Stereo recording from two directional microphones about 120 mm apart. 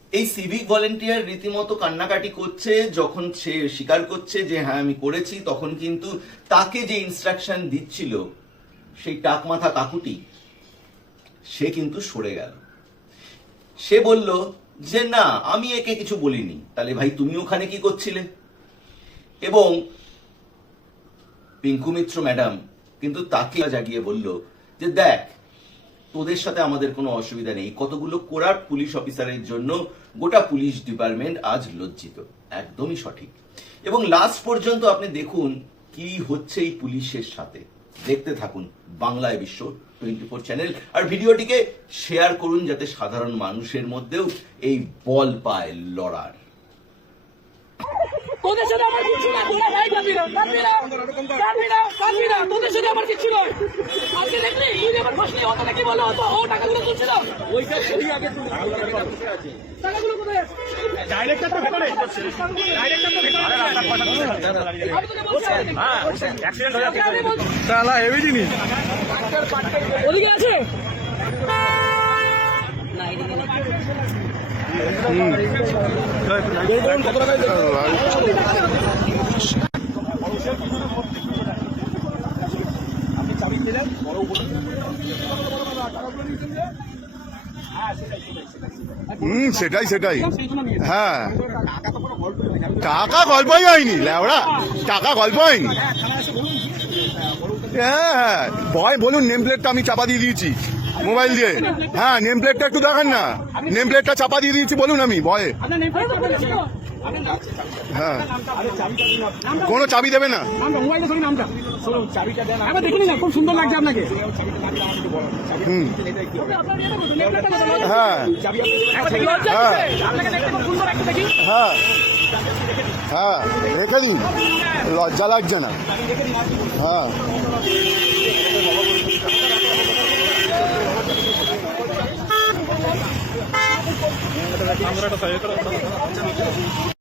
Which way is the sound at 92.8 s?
Centre (ahead or behind).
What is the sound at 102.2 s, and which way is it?
Speech, 20° left (ahead or behind).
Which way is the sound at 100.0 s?
Centre (ahead or behind).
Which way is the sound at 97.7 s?
10° left (ahead or behind).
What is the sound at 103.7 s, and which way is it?
A man's voice, centre (ahead or behind).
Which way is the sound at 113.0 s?
30° left (ahead or behind).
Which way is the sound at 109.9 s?
Centre (ahead or behind).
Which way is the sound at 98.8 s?
20° left (ahead or behind).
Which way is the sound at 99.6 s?
15° left (ahead or behind).